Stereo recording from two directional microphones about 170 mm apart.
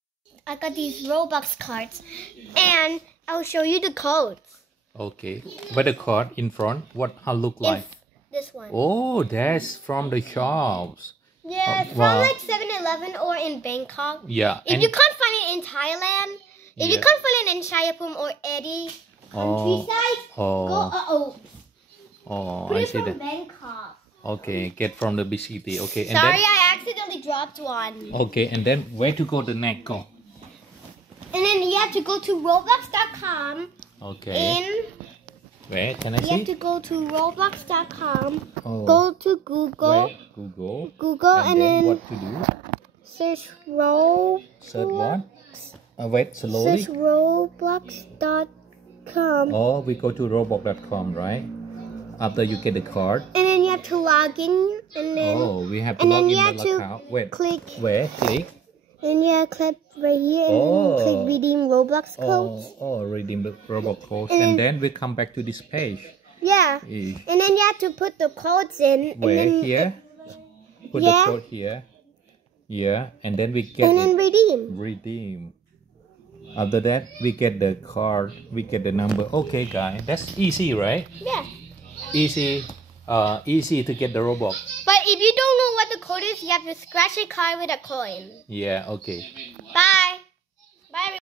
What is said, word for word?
I got these Robux cards, and I'll show you the codes. Okay, but the card in front, what how look like? If this one. Oh, that's from the shops. Yeah, it's oh, wow. from like seven eleven or in Bangkok. Yeah. If you can't find it in Thailand, if yeah. you can't find it in Chayapum or any countryside, oh. go uh oh. Oh, Put I it see from that. Bangkok. Okay, get from the big city. Okay, and sorry, then, I accidentally dropped one. Okay, and then where to go the next? Go. And then you have to go to Roblox dot com. Okay. In where can I you see? You have to go to Roblox dot com. Oh. Go to Google. Where? Google. Google, and, and then, then what to do? Search Roblox. Search what? Uh, wait, slowly. Search Roblox dot com. Oh, we go to Roblox dot com, right? After you get the card. And then you have to log in, and then. Oh, we have to log in the account. Wait. Click. Where? Click. And you have to click right here and oh. click redeem Roblox codes. Oh, oh, redeem the Roblox codes. And, and then we come back to this page. Yeah. Eesh. And then you have to put the codes in. Where? And then here? Put yeah. the code here. Yeah. And then we get And then it. redeem. Redeem. After that, we get the card. We get the number. Okay, guys. That's easy, right? Yeah. Easy. Uh, easy to get the Robux. But if you don't know what the code is, you have to scratch a card with a coin. Yeah, okay. Bye. Bye, everyone.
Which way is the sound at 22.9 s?
5° left (ahead or behind).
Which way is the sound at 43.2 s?
35° right (ahead or behind).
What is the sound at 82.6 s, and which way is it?
A child's voice, 20° left (ahead or behind).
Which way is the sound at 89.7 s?
15° left (ahead or behind).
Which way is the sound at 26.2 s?
15° left (ahead or behind).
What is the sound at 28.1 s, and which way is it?
Speech, 65° left (ahead or behind).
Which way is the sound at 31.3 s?
Centre (ahead or behind).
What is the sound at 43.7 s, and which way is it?
Speech, 45° right (ahead or behind).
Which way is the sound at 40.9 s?
70° right (ahead or behind).